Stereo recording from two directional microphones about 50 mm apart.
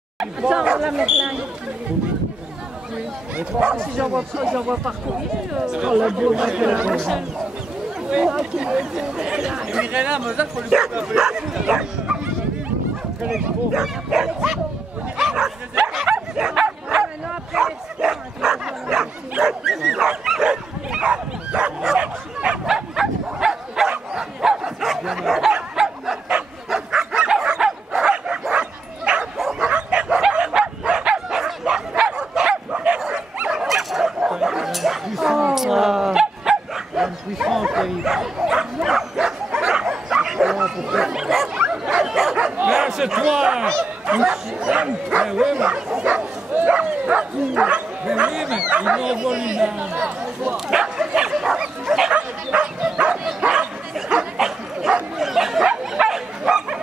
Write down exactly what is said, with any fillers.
Attends, on la met là. Si j'envoie j'envoie par courrier, on la bio la prochaine. Mirella, Mozart, faut lui couper un peu les chevaux. Non, après l'expo. Là, c'est toi! Eh oui, mais... Mais oui, mais il m'envoie lui-même.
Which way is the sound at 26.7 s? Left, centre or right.
Centre.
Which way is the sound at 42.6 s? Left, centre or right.
Centre.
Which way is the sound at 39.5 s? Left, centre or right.
Right.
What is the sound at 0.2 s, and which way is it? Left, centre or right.
Speech, centre.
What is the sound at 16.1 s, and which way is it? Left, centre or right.
Bow-wow, centre.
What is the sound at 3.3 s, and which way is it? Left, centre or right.
Speech, right.